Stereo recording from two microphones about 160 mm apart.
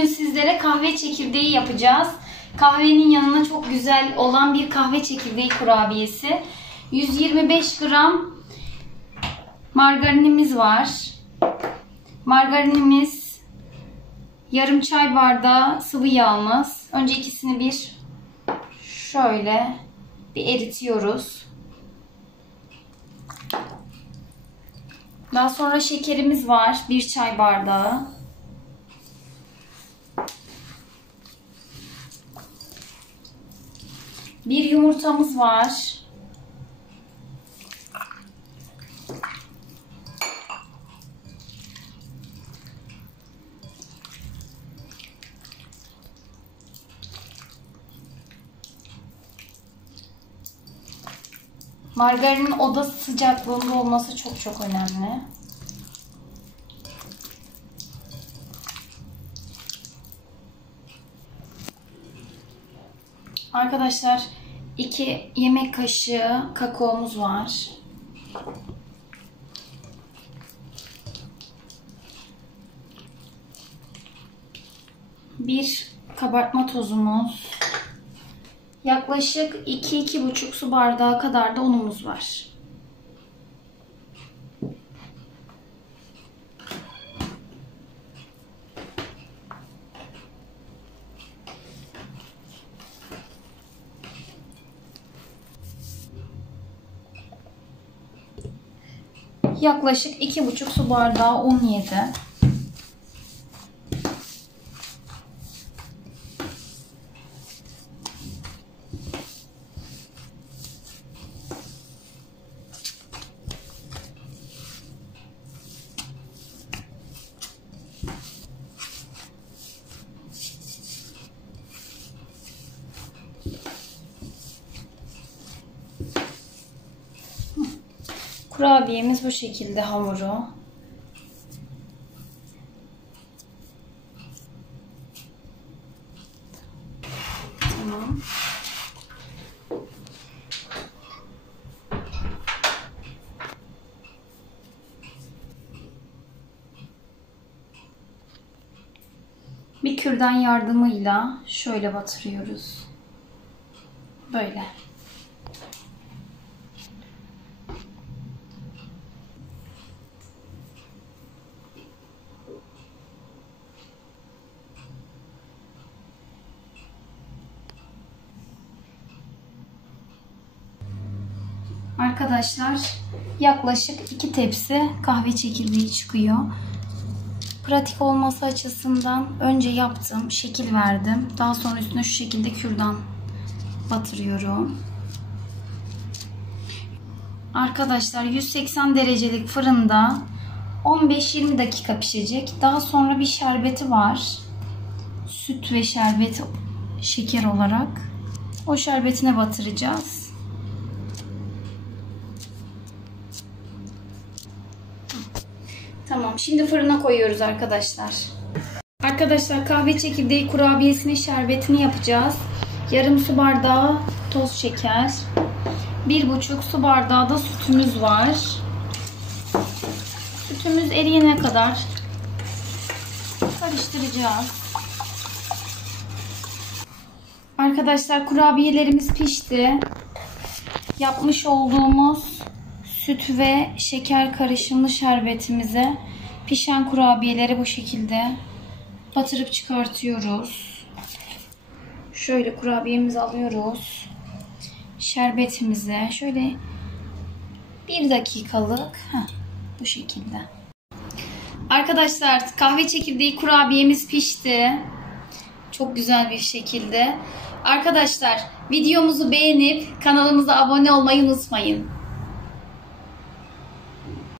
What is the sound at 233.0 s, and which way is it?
A woman's voice, 45° left (ahead or behind).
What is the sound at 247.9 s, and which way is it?
A woman's voice, 50° left (ahead or behind).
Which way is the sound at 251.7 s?
50° left (ahead or behind).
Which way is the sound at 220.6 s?
40° left (ahead or behind).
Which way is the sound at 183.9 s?
40° left (ahead or behind).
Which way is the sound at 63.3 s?
40° left (ahead or behind).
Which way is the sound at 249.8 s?
65° left (ahead or behind).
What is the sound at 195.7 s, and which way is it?
A woman's voice, 35° left (ahead or behind).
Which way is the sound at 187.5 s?
30° left (ahead or behind).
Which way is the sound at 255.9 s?
55° left (ahead or behind).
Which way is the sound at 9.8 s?
35° left (ahead or behind).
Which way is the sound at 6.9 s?
25° left (ahead or behind).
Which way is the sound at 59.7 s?
5° left (ahead or behind).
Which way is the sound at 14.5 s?
40° left (ahead or behind).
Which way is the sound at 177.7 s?
35° left (ahead or behind).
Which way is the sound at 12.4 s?
25° left (ahead or behind).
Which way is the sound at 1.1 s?
40° left (ahead or behind).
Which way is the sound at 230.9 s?
40° left (ahead or behind).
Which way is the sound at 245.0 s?
55° left (ahead or behind).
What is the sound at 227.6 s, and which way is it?
A woman's voice, 60° left (ahead or behind).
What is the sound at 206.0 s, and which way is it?
A woman's voice, 80° left.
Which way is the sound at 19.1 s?
25° left (ahead or behind).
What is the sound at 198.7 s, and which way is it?
A woman's voice, 35° left (ahead or behind).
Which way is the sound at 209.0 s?
70° left (ahead or behind).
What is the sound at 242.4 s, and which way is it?
A woman's voice, 50° left (ahead or behind).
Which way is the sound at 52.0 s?
35° left (ahead or behind).